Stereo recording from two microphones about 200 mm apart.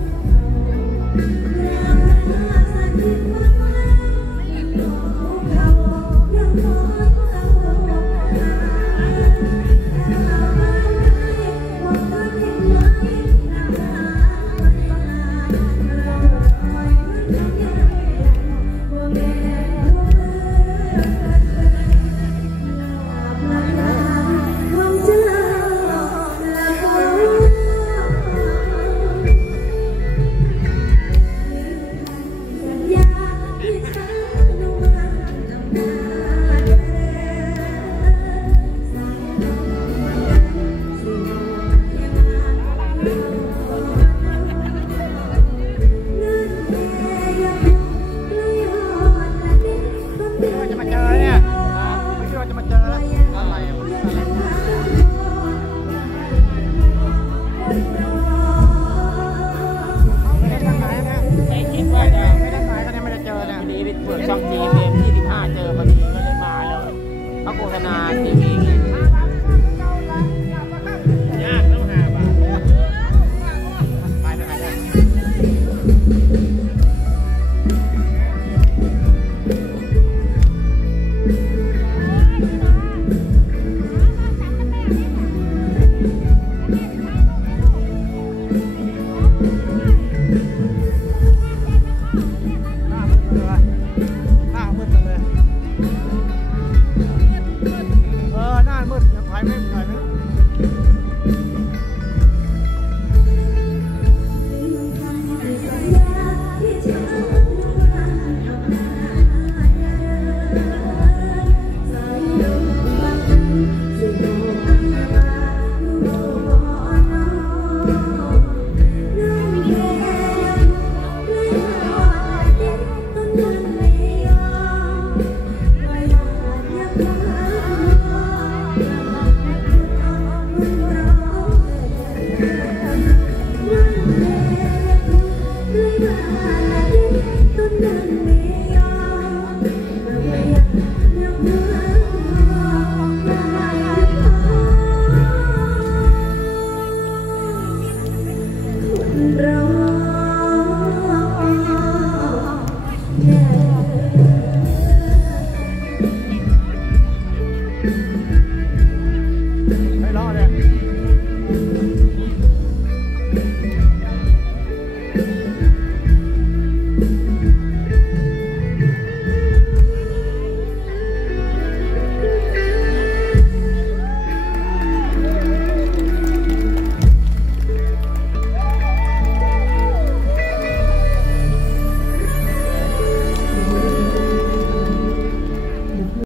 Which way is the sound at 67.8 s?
20° left (ahead or behind).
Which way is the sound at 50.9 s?
Centre (ahead or behind).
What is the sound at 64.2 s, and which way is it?
Music, 15° left (ahead or behind).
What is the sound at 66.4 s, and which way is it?
Music, 20° left (ahead or behind).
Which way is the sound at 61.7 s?
25° left (ahead or behind).